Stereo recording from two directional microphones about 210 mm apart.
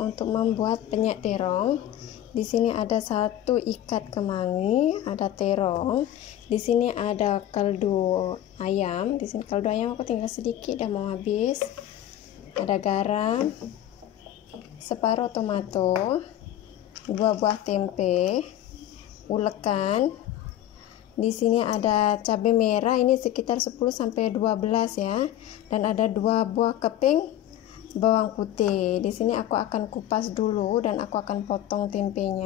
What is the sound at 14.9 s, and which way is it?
A woman's voice, 25° left (ahead or behind).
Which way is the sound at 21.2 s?
35° left (ahead or behind).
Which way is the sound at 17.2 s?
25° left (ahead or behind).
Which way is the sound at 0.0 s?
20° left (ahead or behind).